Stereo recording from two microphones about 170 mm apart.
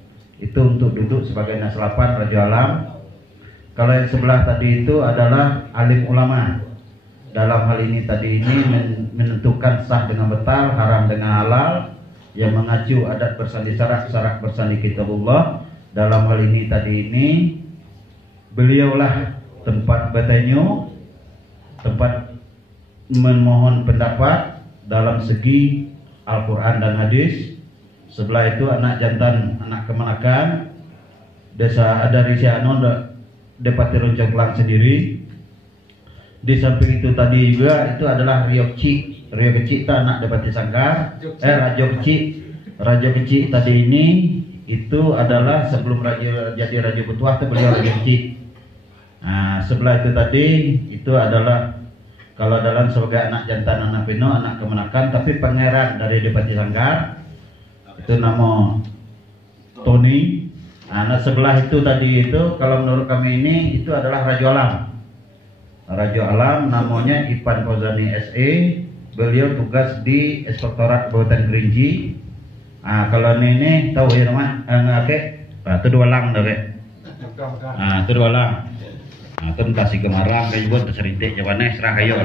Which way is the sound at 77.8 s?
30° left (ahead or behind).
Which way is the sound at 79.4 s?
45° left (ahead or behind).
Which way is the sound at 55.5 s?
30° right (ahead or behind).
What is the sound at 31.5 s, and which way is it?
A man's voice, 30° right (ahead or behind).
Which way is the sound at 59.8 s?
30° right (ahead or behind).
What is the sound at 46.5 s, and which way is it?
A man's voice, 30° right (ahead or behind).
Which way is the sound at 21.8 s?
20° right (ahead or behind).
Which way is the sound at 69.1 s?
20° right (ahead or behind).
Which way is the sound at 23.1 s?
20° right (ahead or behind).